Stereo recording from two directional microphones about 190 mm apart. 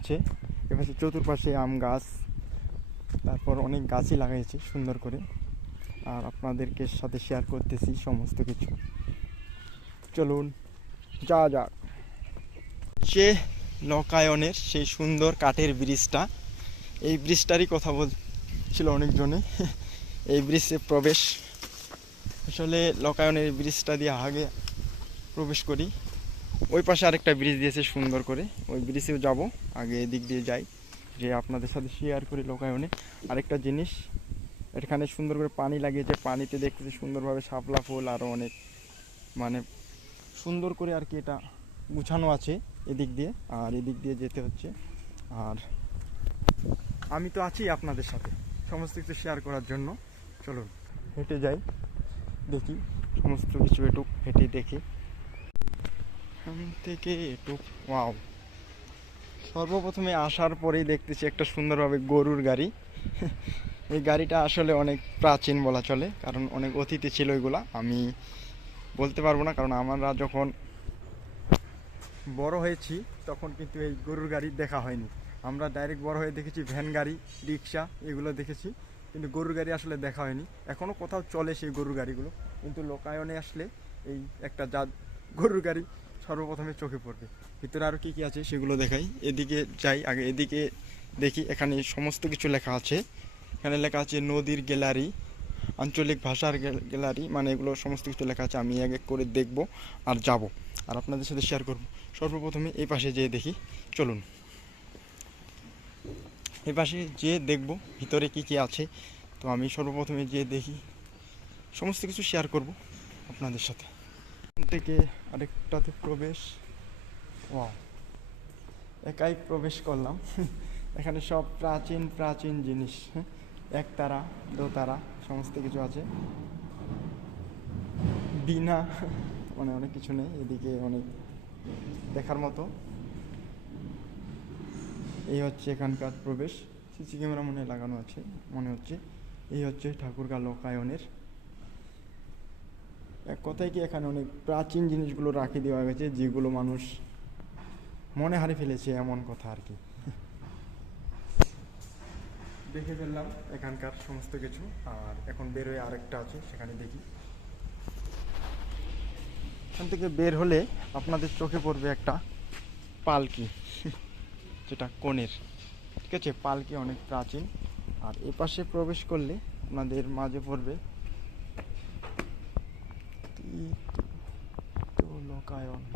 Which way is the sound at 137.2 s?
25° right (ahead or behind).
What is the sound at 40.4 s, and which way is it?
Speech, 30° right (ahead or behind).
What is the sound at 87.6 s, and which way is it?
Speech, 15° right (ahead or behind).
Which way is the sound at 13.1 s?
5° right (ahead or behind).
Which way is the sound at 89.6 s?
10° right (ahead or behind).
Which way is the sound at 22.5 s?
5° right (ahead or behind).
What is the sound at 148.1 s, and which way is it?
A man's voice, 15° right (ahead or behind).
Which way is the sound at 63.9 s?
15° right (ahead or behind).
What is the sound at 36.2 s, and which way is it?
Speech, 5° left (ahead or behind).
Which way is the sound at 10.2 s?
15° right (ahead or behind).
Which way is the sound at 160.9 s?
Centre (ahead or behind).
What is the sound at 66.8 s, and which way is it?
Speech, 15° right (ahead or behind).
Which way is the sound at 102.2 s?
5° left (ahead or behind).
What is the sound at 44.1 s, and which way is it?
Speech, 10° right (ahead or behind).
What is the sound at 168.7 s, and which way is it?
Speech, 15° right (ahead or behind).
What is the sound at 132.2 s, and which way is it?
A man's voice, 15° right (ahead or behind).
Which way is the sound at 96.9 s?
5° right (ahead or behind).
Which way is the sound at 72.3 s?
10° right (ahead or behind).